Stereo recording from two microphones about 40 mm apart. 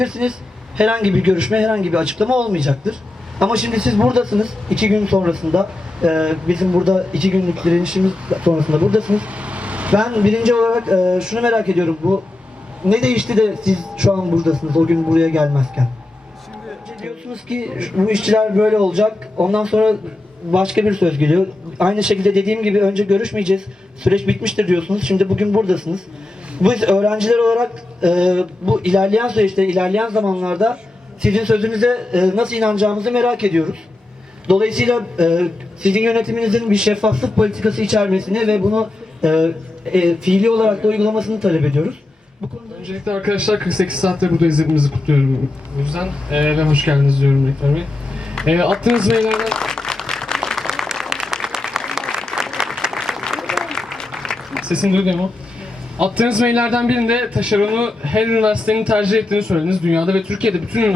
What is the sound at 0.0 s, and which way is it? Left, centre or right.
A man's voice, right.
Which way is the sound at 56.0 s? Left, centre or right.
Right.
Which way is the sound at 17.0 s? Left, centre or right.
Right.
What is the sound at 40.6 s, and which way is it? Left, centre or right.
A man's voice, right.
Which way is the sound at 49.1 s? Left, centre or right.
Centre.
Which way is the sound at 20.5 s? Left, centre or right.
Right.